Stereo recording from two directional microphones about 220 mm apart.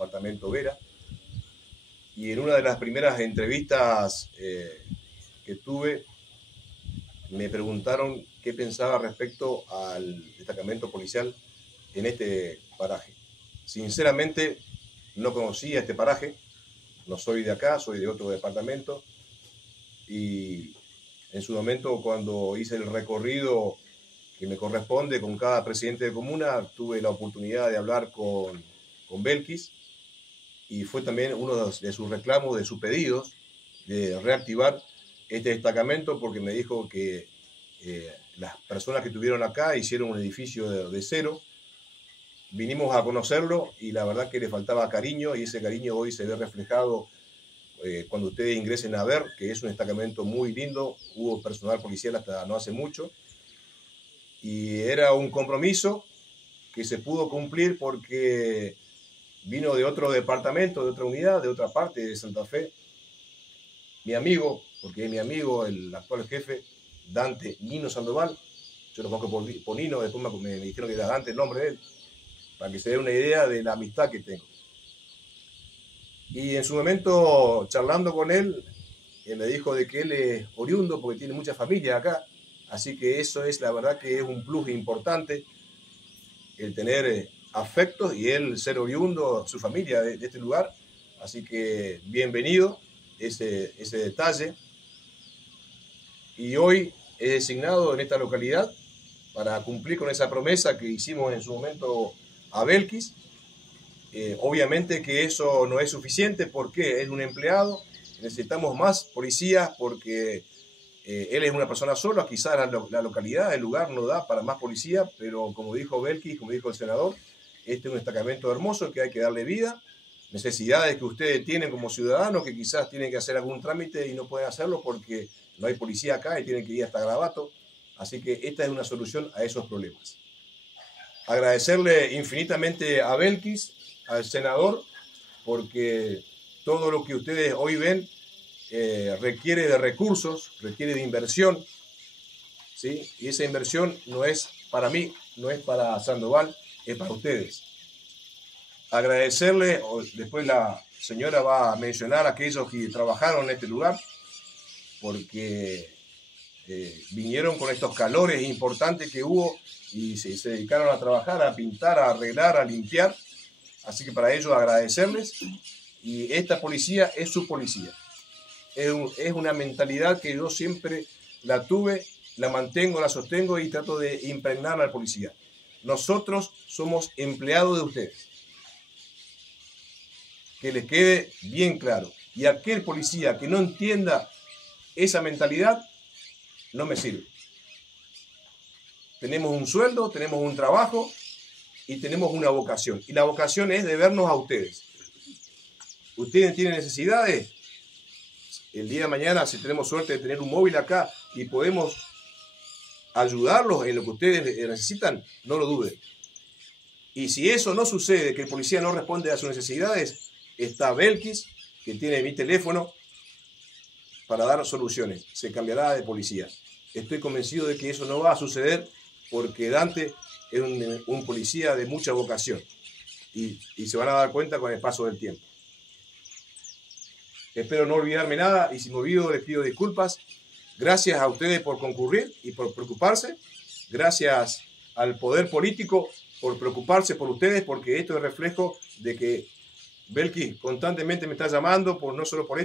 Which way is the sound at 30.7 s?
Centre (ahead or behind).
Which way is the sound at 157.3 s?
Centre (ahead or behind).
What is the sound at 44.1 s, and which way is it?
Speech, centre (ahead or behind).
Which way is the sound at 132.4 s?
Centre (ahead or behind).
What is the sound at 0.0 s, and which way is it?
Speech, centre (ahead or behind).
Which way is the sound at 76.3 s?
15° right (ahead or behind).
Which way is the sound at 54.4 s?
5° left (ahead or behind).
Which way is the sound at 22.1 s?
Centre (ahead or behind).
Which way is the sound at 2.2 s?
Centre (ahead or behind).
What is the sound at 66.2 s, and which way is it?
Speech, centre (ahead or behind).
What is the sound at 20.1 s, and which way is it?
Speech, centre (ahead or behind).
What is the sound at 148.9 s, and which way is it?
Speech, centre (ahead or behind).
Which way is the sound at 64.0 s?
5° left (ahead or behind).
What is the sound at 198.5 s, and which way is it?
A man's voice, centre (ahead or behind).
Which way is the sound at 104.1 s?
Centre (ahead or behind).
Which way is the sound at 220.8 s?
5° left (ahead or behind).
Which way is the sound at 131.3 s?
Centre (ahead or behind).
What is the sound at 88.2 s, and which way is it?
Speech, centre (ahead or behind).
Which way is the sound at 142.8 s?
Centre (ahead or behind).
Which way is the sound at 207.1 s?
Centre (ahead or behind).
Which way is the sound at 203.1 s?
Centre (ahead or behind).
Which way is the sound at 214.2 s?
Centre (ahead or behind).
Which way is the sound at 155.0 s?
5° left (ahead or behind).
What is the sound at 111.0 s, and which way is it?
Speech, centre (ahead or behind).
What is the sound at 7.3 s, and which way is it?
Speech, centre (ahead or behind).